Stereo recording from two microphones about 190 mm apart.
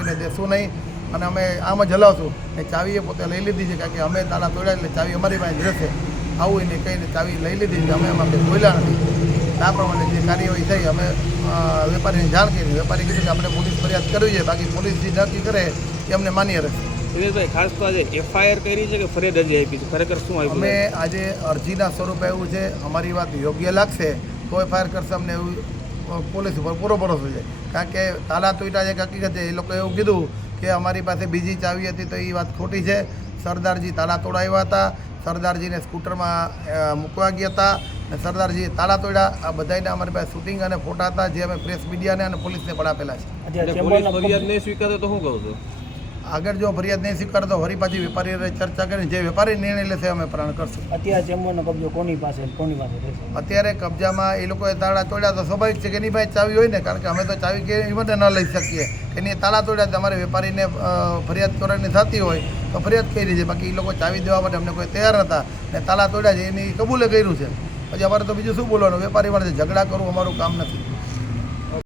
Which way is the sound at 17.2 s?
35° left (ahead or behind).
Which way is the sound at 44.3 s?
35° left (ahead or behind).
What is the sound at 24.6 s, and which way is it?
A man's voice, 5° right (ahead or behind).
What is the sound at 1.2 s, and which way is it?
Speech, centre (ahead or behind).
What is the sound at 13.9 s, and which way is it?
Speech, centre (ahead or behind).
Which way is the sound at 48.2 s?
5° left (ahead or behind).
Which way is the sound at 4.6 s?
Centre (ahead or behind).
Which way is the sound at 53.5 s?
Centre (ahead or behind).